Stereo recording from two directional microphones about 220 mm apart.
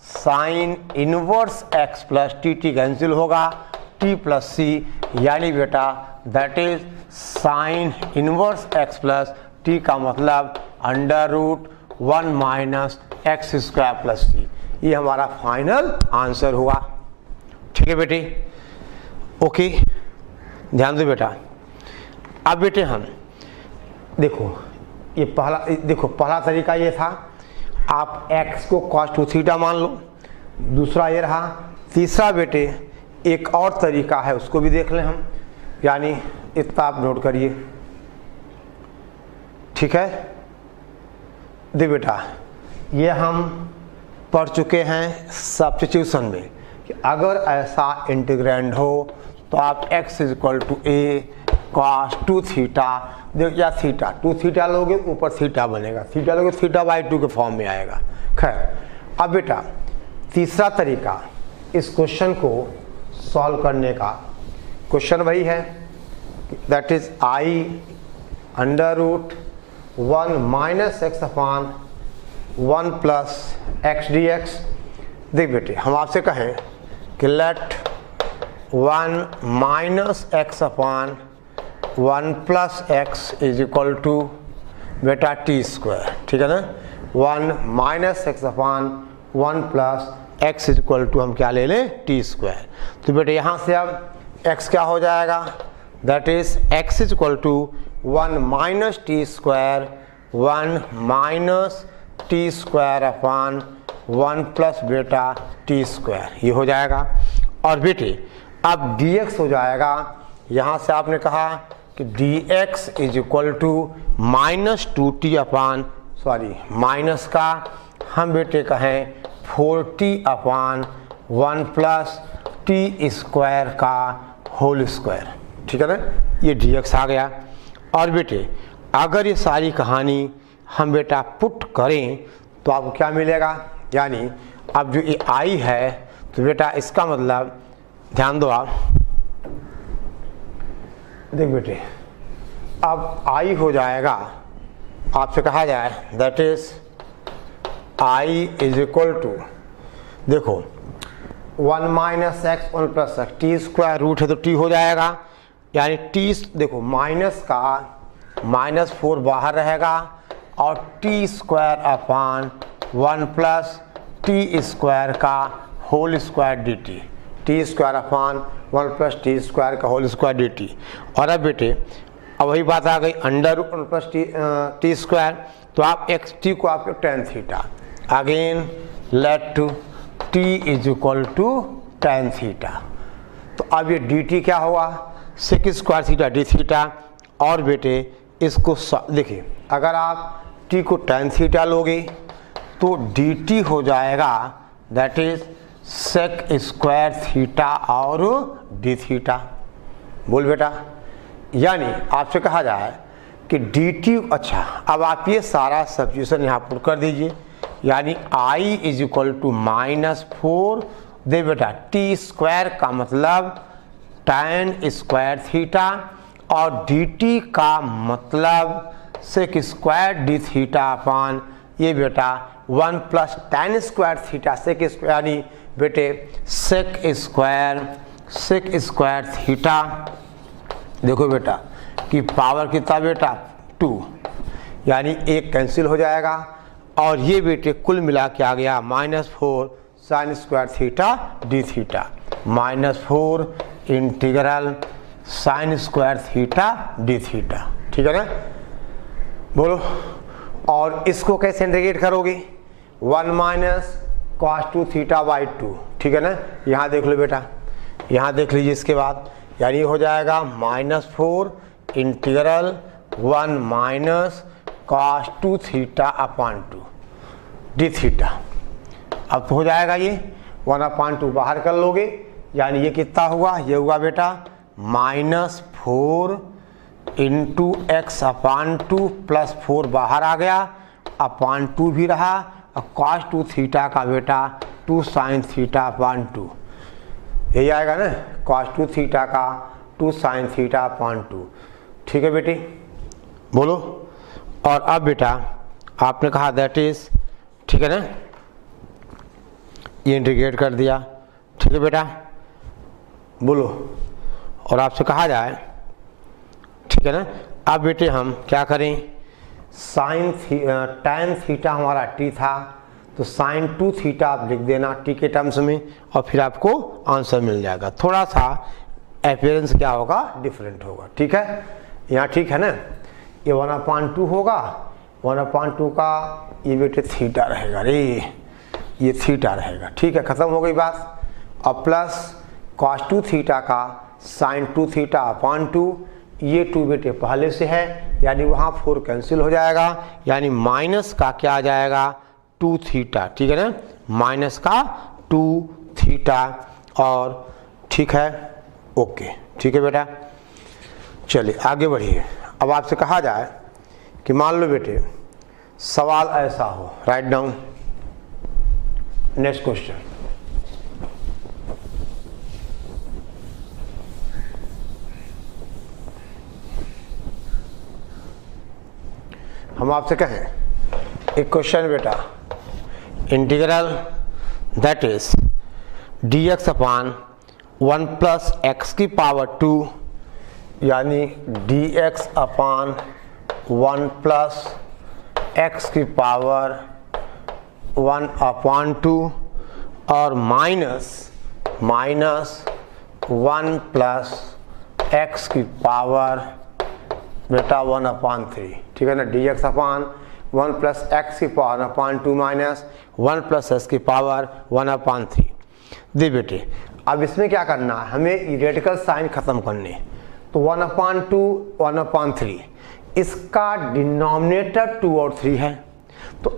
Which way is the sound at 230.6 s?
10° right (ahead or behind).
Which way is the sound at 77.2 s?
10° right (ahead or behind).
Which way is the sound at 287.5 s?
15° right (ahead or behind).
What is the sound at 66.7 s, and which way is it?
Speech, 15° right (ahead or behind).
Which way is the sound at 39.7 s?
10° right (ahead or behind).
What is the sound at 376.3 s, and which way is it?
Speech, 10° right (ahead or behind).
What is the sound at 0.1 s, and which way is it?
A man's voice, 20° right (ahead or behind).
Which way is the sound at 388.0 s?
15° right (ahead or behind).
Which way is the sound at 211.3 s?
15° right (ahead or behind).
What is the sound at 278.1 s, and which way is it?
Speech, 20° right (ahead or behind).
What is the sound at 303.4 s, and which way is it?
A man's voice, 20° right (ahead or behind).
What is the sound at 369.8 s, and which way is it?
A man's voice, 20° right (ahead or behind).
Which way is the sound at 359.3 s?
15° right (ahead or behind).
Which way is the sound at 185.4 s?
10° right (ahead or behind).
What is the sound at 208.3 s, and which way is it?
A man's voice, 15° right (ahead or behind).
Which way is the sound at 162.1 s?
15° right (ahead or behind).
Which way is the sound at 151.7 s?
15° right (ahead or behind).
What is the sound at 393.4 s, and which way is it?
A man's voice, 15° right (ahead or behind).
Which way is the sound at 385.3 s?
15° right (ahead or behind).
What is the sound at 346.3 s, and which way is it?
A man's voice, 20° right (ahead or behind).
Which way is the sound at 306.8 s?
10° right (ahead or behind).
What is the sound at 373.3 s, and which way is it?
Speech, 10° right (ahead or behind).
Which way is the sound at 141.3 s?
20° right (ahead or behind).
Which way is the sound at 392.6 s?
20° right (ahead or behind).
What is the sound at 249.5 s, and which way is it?
A man's voice, 15° right (ahead or behind).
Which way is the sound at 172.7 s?
25° right (ahead or behind).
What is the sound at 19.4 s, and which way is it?
A man's voice, 10° right (ahead or behind).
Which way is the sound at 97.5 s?
30° right (ahead or behind).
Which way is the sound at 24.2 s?
15° right (ahead or behind).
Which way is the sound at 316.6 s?
30° right (ahead or behind).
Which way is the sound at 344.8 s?
15° right (ahead or behind).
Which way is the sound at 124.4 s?
25° right (ahead or behind).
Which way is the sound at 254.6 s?
20° right (ahead or behind).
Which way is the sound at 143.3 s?
15° right (ahead or behind).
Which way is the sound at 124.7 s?
10° right (ahead or behind).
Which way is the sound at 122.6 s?
10° right (ahead or behind).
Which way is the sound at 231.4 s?
15° right (ahead or behind).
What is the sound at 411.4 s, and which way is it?
Speech, 30° right (ahead or behind).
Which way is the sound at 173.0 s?
10° right (ahead or behind).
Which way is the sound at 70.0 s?
15° right (ahead or behind).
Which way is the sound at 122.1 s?
25° right (ahead or behind).